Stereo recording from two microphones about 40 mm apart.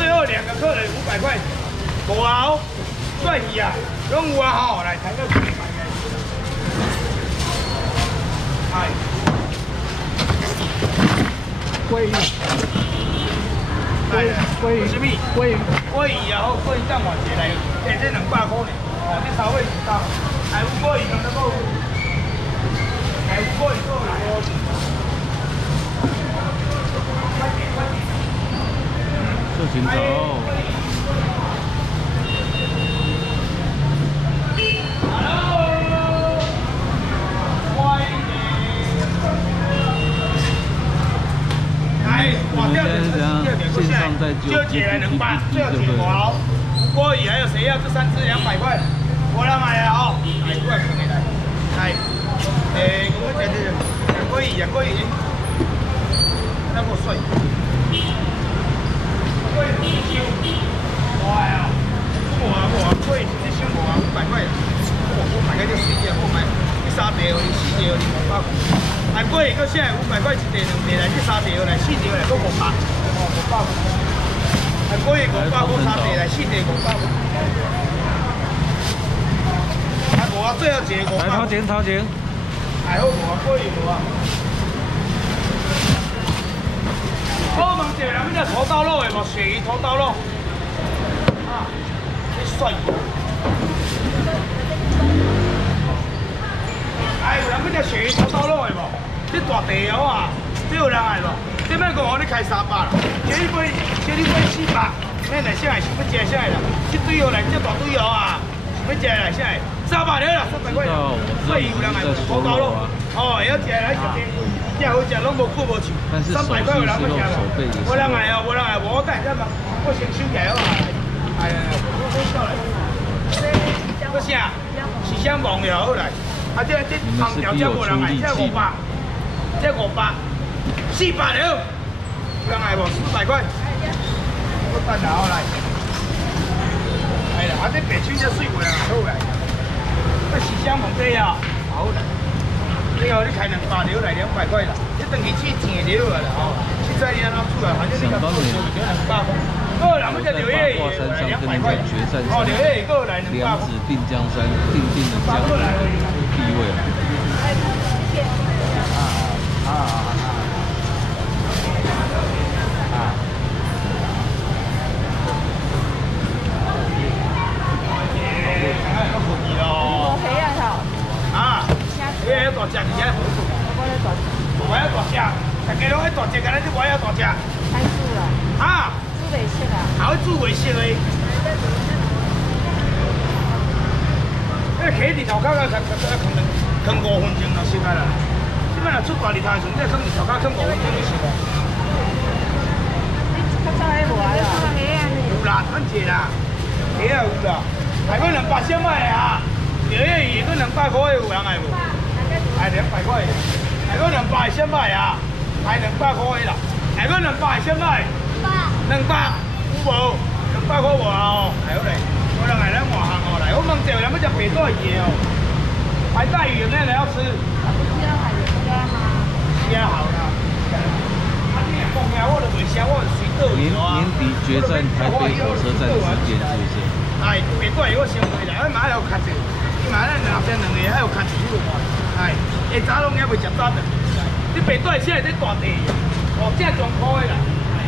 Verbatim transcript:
最后两个客人五百块，无好，算伊啊，拢有啊吼，来抬到几百个。哎，鲑鱼，鲑鲑鱼，什么？鲑鱼，鲑鱼啊，好，鲑鱼蛋偌济来，诶，这两百块呢，哦，这稍微是高，还有鲑鱼咁多，还有鲑鱼过来哦。 色情头，我们现在是这样线上在就解来两百，最后解我好。锅鱼还有谁要？这三只两百块，我来买啊！哦，来过来，过来，来，诶，我讲这个养锅鱼，养锅鱼，那么帅。 贵一箱，哇呀！哇哇贵，一箱五啊五百块，我我买个就随意啊，我买第三条、第四条、第五百块。还贵个现在五百块一条，两条来第三条来四条来都五百，哦五百块。还贵五百块三条来四条五百块。还无啊，最后一个五百。来掏钱掏钱。还好无啊，贵无啊。 我问一个人，你这土豆肉的无？鳕鱼土豆肉，啊，你帅无？哎，有人要食鳕鱼土豆肉的无？这大地哦啊，这有人爱无？这摆讲我你开三百啦，这你买，这你买四百，恁来啥？想要食啥啦？这堆哦来，这大堆哦啊，想要食来啥？三百了啦，三百块。所以有人爱土豆肉，哦，要食来食真贵。 这好食，拢无久无像，三百块有人要食无？无人爱哦，无人爱，无我等下嘛，我先收起来好啊。哎呀，我我过来。这啥？是啥网了好来？啊，这这汤条这无人爱，这五百，这五百，四百了，有人爱无？四百块。我等下好来。哎呀，啊这白手这水无人爱好来。这是啥网底啊？好来。 你哦，你开两百条来两百块啦，你等于去钱了啦吼。现在你安怎出来？反正你讲做就就两百块。个人要只柳叶鱼来两百块。哦，柳叶鱼个来两百块。梁子定江山，定定的江湖地位啊。啊啊啊啊！哎，看个福气咯。无皮啊，头。啊。 你迄大只，你遐好做。我遐大只。我遐大只，大家拢迄大只，敢咱这我遐大只。太煮啦。啊。煮袂熟啊。还会煮袂熟诶。迄个起日头壳个，才才放放五分钟就熟啊啦。即摆若出大日头时阵，你放日头壳放五分钟就熟啊。你较早迄无啊？有啦，趁济啦，虾也有啦，还佫两百箱卖啊。钓迄鱼佫两百块有人爱无？ 还两百块，还个两百先卖啊，还两百块啦，还个两百先卖，两百有无？两百块无啊哦，还好嘞，我人来咱外行哦来，我问一下，咱要食白带鱼哦，白带鱼有没有人要吃？虾还有虾吗？虾好啦，啊你讲呀，我就袂虾，我随倒鱼啊。年底决战台北火车站之间是不是？哎，白带鱼我先回来，我马上要卡住，你马上两千两个还要卡住你看。 哎，下早拢也袂食早的，你白带现在在大地，哦，正上苦的啦。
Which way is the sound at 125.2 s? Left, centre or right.
Right.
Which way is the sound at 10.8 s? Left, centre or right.
Centre.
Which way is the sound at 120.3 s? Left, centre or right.
Centre.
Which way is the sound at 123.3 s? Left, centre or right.
Centre.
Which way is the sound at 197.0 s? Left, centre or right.
Right.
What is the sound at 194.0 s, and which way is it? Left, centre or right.
Vehicle, right.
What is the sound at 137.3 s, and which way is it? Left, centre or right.
Speech, right.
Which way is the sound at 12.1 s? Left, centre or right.
Centre.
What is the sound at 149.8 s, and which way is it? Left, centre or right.
Speech, right.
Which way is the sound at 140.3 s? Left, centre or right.
Right.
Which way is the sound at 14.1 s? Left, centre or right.
Centre.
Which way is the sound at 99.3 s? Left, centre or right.
Right.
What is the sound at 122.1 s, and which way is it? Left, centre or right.
Vehicle, centre.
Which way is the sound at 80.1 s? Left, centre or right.
Centre.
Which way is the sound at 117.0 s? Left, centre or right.
Centre.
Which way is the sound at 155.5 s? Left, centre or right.
Right.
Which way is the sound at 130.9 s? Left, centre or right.
Right.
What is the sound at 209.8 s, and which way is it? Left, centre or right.
Speech, right.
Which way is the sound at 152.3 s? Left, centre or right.
Right.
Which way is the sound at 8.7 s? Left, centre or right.
Centre.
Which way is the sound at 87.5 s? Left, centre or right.
Centre.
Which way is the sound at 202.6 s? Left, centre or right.
Right.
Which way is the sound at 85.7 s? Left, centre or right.
Right.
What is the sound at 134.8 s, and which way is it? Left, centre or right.
Speech, right.